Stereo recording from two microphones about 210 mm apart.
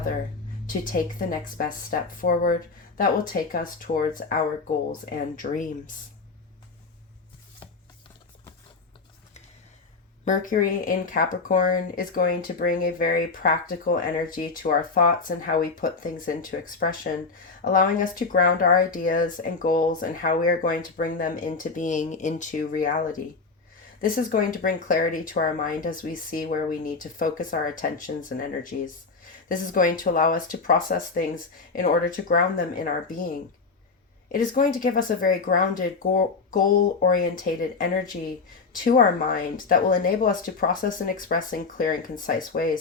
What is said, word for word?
to take the next best step forward that will take us towards our goals and dreams. Mercury in Capricorn is going to bring a very practical energy to our thoughts and how we put things into expression, allowing us to ground our ideas and goals and how we are going to bring them into being, into reality. This is going to bring clarity to our mind as we see where we need to focus our attentions and energies. This is going to allow us to process things in order to ground them in our being. It is going to give us a very grounded, goal-orientated energy to our mind that will enable us to process and express in clear and concise ways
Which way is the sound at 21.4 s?
35° left (ahead or behind).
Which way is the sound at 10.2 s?
40° left (ahead or behind).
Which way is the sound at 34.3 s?
40° left (ahead or behind).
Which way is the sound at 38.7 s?
40° left (ahead or behind).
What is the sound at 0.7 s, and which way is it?
Speech, 40° left (ahead or behind).